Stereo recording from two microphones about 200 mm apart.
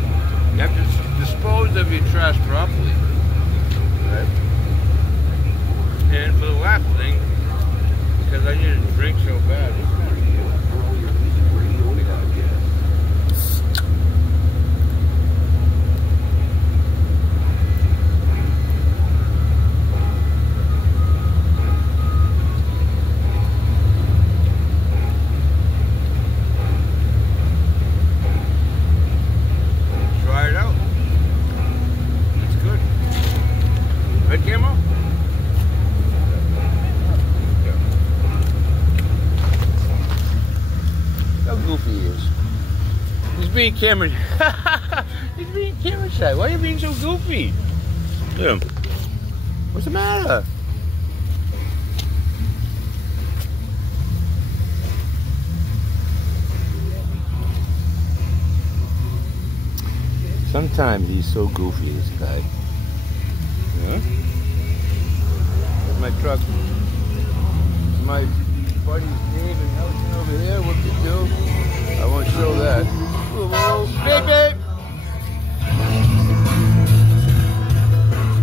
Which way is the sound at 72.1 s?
Centre (ahead or behind).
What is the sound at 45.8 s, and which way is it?
Speech, 20° right (ahead or behind).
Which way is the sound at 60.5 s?
20° right (ahead or behind).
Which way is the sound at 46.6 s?
35° right (ahead or behind).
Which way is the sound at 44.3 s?
5° right (ahead or behind).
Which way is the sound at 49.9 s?
20° right (ahead or behind).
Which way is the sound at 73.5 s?
15° left (ahead or behind).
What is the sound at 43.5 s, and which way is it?
Speech, 30° right (ahead or behind).